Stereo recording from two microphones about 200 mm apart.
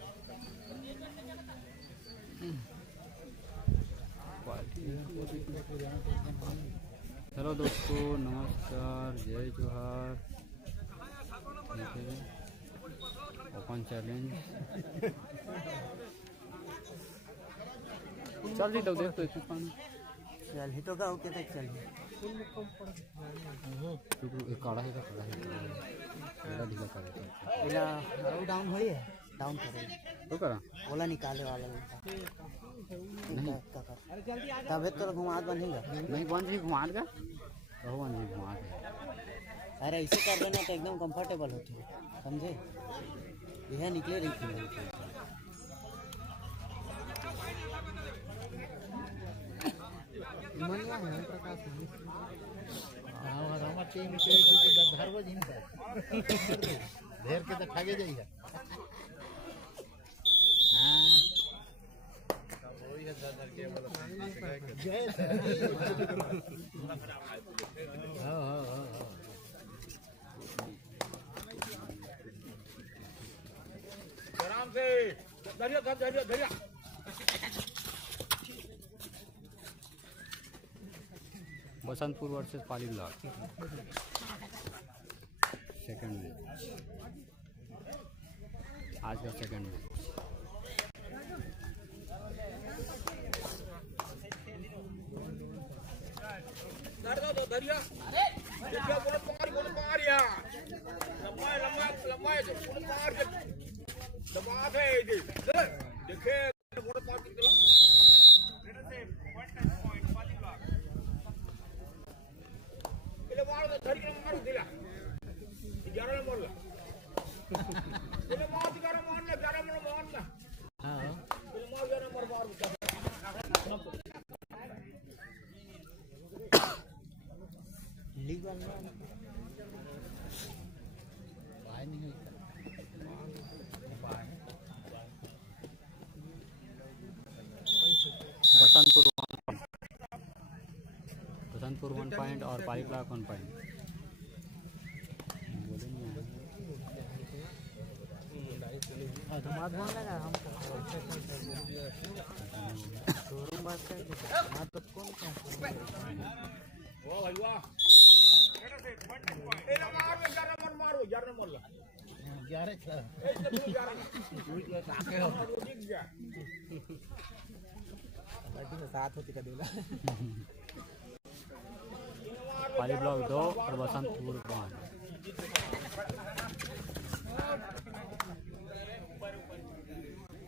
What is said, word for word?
Hello दोस्तों, नमस्कार, जय जोहार। ओपन चैलेंज चल रही तो देख तो चल ही तो गाँव के तक चल काढ़ा है काढ़ा है ढीला करे इला डाउन हुई है डाउन करे तो करा ओला निकाले वाला नहीं तब तो घुमा बनेगा नहीं बन जी घुमा का तो बन जी घुमा के अरे ऐसे कर देना तो एकदम कंफर्टेबल होती है, समझे। यह निकले रही थी मनिया है प्रकाश और हमार टीम के घर वो जिन ढेर के तो ठागे जाइए। हां वही है दादा के मतलब जय हां हां हां आराम से धैर्य धैर्य धैर्य बसंतपुर वर्सेस पाली ब्लॉक सेकंड मैच, आज का सेकंड मैच। लीगल बाय नहीं है Basantpur one Basantpur one point और पाली ब्लॉक वन पॉइंट। हम शोरूम बात कर तो कौन ओ भाई वाह ए मार में ग्यारह मन मारो ग्यारह मन ग्यारह ए ग्यारह आके हो दिख गया बाकी में साथ होती का देला पाली ब्लॉक दो और बसंतपुर वन।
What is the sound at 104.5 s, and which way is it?
Speech, 65° left (ahead or behind).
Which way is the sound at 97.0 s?
55° left (ahead or behind).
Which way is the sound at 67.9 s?
60° left (ahead or behind).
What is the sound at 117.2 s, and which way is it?
Chopping, 10° left (ahead or behind).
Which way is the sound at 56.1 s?
65° right (ahead or behind).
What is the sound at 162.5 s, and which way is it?
Speech, 60° left (ahead or behind).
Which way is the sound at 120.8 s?
60° left (ahead or behind).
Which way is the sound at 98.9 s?
55° left (ahead or behind).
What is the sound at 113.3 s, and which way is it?
A man's voice, 55° left (ahead or behind).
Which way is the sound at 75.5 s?
50° left (ahead or behind).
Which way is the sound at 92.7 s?
40° left (ahead or behind).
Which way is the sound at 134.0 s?
65° left (ahead or behind).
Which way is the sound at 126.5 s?
15° left (ahead or behind).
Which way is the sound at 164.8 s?
50° left (ahead or behind).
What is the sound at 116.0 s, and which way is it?
Speech, 50° left (ahead or behind).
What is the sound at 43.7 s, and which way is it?
Speech, 30° left (ahead or behind).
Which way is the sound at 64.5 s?
65° left (ahead or behind).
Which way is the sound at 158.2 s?
35° left (ahead or behind).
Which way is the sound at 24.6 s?
25° right (ahead or behind).